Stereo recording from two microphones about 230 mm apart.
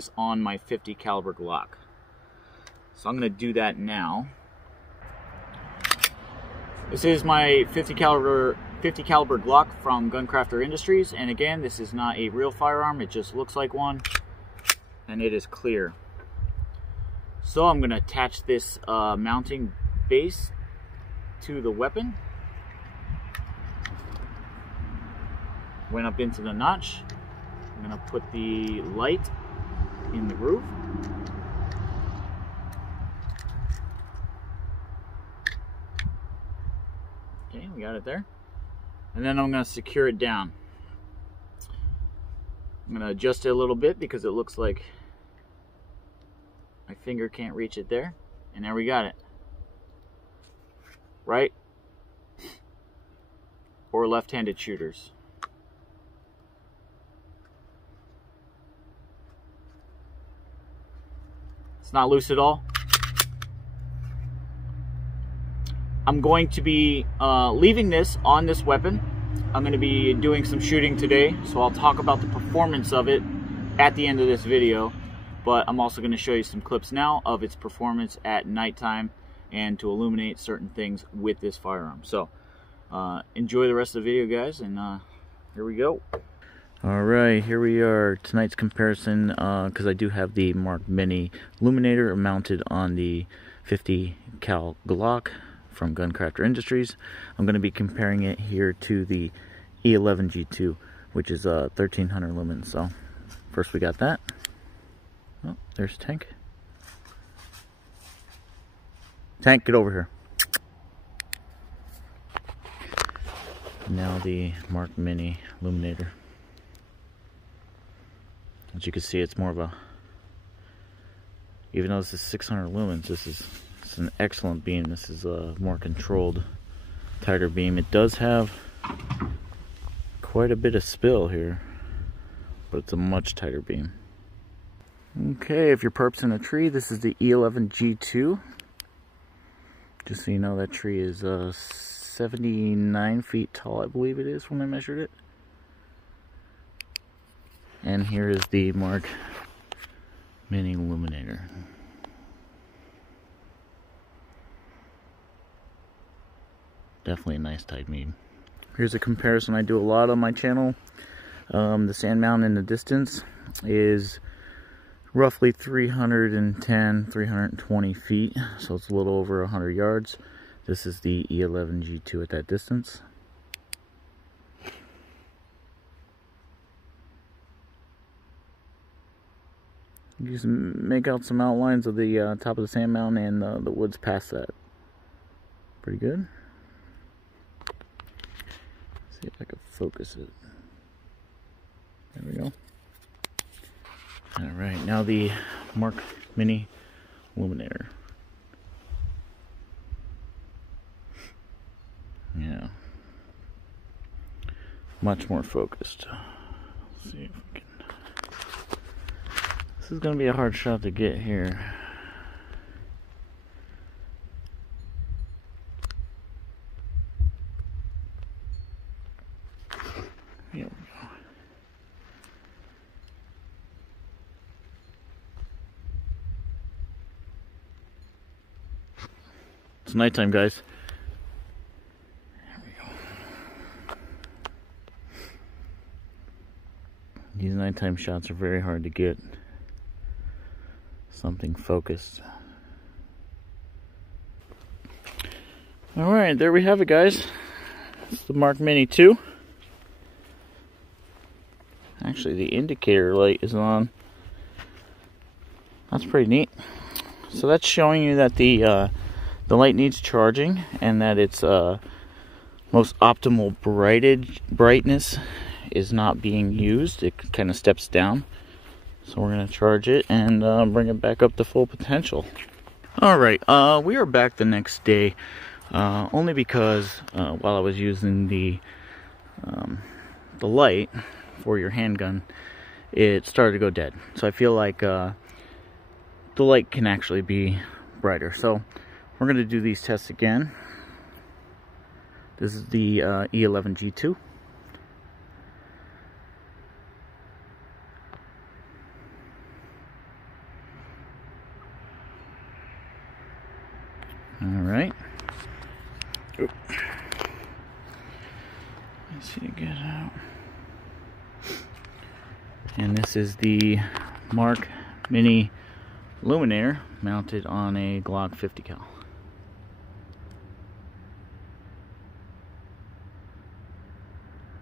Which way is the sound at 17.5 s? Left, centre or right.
Centre.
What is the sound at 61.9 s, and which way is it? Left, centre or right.
Camera, centre.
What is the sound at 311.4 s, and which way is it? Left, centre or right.
Snort, centre.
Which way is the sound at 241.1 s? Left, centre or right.
Centre.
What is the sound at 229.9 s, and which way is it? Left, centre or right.
Speech, centre.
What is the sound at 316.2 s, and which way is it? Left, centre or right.
Speech, centre.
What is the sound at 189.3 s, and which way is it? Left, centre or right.
Speech, centre.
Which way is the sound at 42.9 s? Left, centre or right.
Centre.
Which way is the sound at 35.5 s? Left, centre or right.
Centre.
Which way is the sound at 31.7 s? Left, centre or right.
Right.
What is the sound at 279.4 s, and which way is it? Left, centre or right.
Speech, centre.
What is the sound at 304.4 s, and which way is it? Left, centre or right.
Speech, centre.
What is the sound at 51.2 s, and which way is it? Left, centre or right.
Speech, centre.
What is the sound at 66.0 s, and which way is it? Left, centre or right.
Speech, centre.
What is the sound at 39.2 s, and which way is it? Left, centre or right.
Speech, centre.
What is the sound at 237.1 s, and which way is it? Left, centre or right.
Speech, centre.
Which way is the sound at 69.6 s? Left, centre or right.
Centre.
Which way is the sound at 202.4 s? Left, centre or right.
Centre.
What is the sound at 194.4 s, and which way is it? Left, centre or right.
Speech, centre.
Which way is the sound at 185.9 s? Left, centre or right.
Centre.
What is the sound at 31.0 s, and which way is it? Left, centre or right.
Vehicle, centre.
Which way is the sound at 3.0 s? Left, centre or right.
Centre.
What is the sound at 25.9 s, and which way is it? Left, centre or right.
Speech, centre.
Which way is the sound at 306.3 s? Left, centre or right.
Centre.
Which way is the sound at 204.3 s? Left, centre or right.
Centre.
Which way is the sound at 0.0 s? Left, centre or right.
Centre.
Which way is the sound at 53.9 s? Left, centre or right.
Centre.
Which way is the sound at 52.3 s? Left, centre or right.
Centre.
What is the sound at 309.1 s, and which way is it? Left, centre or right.
Speech, centre.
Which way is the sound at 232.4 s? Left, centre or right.
Centre.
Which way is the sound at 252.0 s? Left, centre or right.
Centre.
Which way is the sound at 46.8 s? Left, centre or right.
Centre.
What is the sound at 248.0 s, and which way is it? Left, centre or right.
Speech, centre.